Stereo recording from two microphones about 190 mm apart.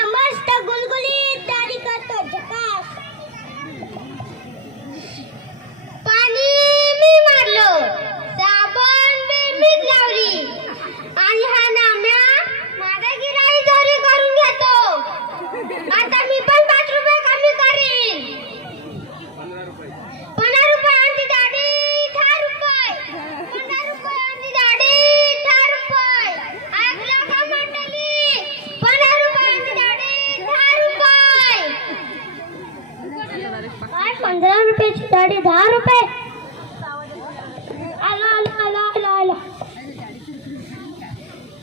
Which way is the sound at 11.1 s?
30° right (ahead or behind).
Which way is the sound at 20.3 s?
30° right (ahead or behind).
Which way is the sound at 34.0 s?
30° right (ahead or behind).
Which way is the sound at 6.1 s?
25° right (ahead or behind).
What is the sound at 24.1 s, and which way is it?
Child singing, 25° right (ahead or behind).